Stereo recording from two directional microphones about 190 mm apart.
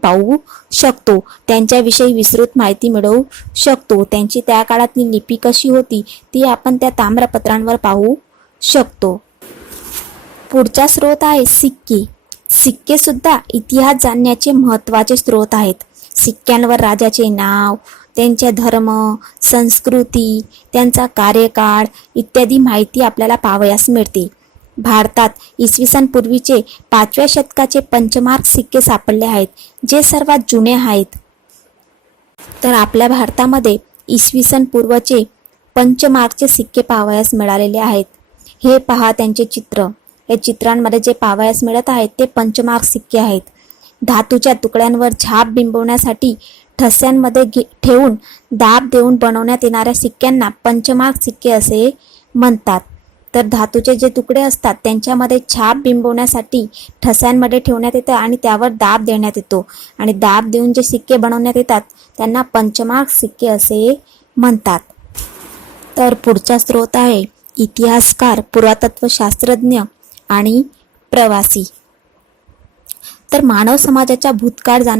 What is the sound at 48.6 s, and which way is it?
A woman's voice, 25° right (ahead or behind).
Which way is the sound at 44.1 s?
25° right (ahead or behind).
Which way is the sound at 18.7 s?
25° right (ahead or behind).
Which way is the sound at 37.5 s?
25° right (ahead or behind).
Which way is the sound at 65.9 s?
25° right (ahead or behind).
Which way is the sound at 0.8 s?
35° right (ahead or behind).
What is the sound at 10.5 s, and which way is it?
Speech, 25° right (ahead or behind).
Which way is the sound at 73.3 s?
30° right (ahead or behind).